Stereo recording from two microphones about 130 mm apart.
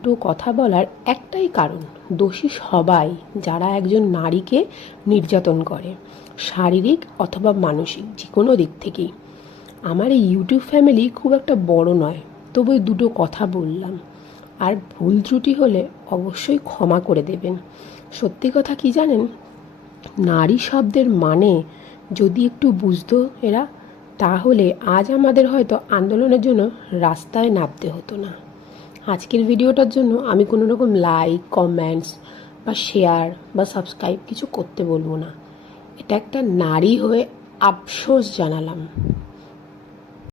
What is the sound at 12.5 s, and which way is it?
A woman's voice, 45° left (ahead or behind).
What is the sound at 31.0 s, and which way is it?
A woman's voice, 50° left (ahead or behind).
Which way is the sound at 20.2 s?
65° left (ahead or behind).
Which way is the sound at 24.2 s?
75° left (ahead or behind).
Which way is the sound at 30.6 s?
30° left (ahead or behind).